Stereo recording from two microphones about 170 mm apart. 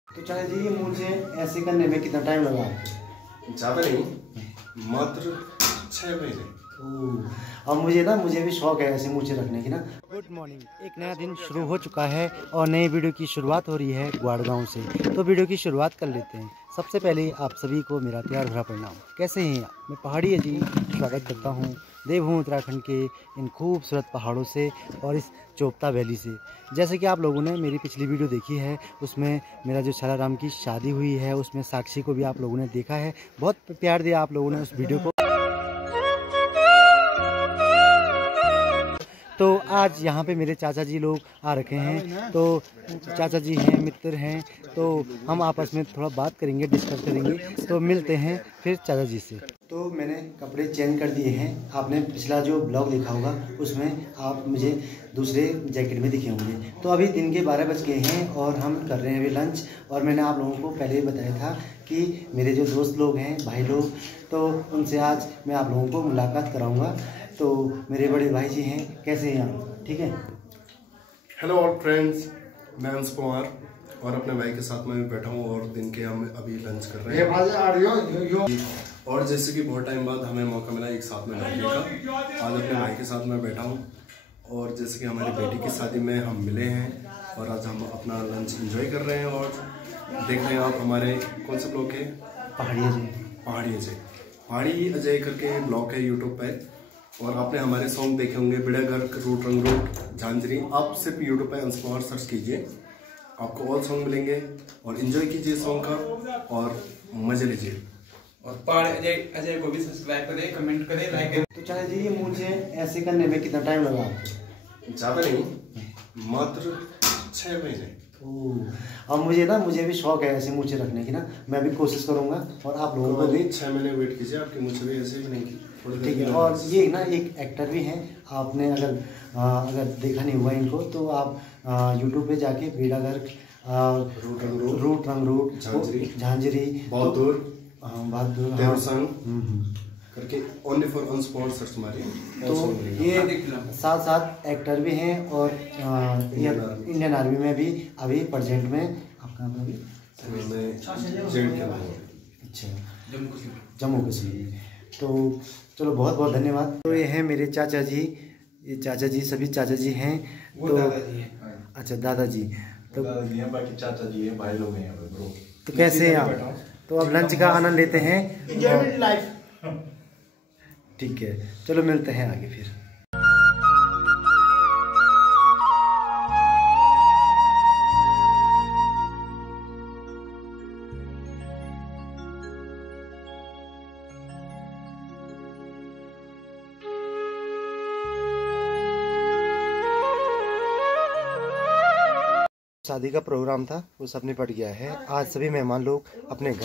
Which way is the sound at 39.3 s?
10° right (ahead or behind).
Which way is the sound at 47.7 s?
10° right (ahead or behind).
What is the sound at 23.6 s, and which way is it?
Speech, 10° right (ahead or behind).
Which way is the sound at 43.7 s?
5° right (ahead or behind).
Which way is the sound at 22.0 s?
10° right (ahead or behind).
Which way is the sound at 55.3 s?
5° right (ahead or behind).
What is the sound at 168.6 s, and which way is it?
A man's voice, 25° left (ahead or behind).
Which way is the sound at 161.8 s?
10° right (ahead or behind).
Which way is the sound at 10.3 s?
10° right (ahead or behind).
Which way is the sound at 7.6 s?
Centre (ahead or behind).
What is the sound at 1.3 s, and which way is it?
A man's voice, centre (ahead or behind).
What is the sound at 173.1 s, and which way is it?
Music, centre (ahead or behind).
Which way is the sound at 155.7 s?
5° left (ahead or behind).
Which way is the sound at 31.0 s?
10° right (ahead or behind).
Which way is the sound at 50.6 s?
5° right (ahead or behind).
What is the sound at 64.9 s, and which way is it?
A man's voice, 5° right (ahead or behind).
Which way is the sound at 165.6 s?
25° right (ahead or behind).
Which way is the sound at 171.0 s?
10° right (ahead or behind).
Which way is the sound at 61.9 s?
5° right (ahead or behind).